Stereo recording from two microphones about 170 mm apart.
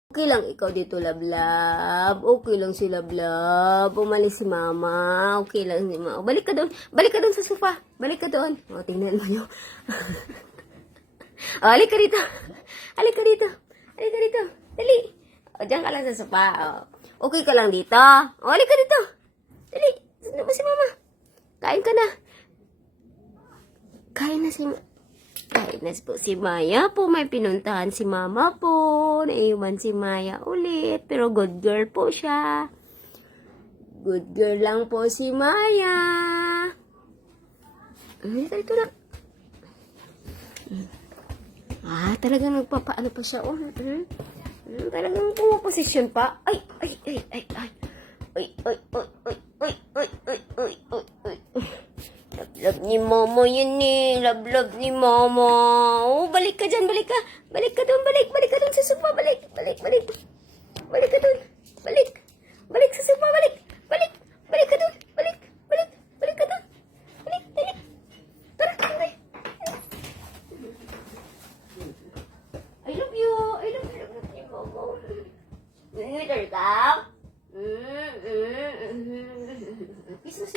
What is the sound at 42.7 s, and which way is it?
Speech, 20° left (ahead or behind).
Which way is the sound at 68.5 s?
15° left (ahead or behind).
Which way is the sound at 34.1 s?
20° left (ahead or behind).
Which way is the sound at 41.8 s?
75° right (ahead or behind).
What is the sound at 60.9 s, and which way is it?
Speech, 20° left (ahead or behind).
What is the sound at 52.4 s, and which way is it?
Speech, 10° left (ahead or behind).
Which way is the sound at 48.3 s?
10° left (ahead or behind).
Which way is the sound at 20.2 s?
10° right (ahead or behind).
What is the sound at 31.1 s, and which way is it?
Speech, centre (ahead or behind).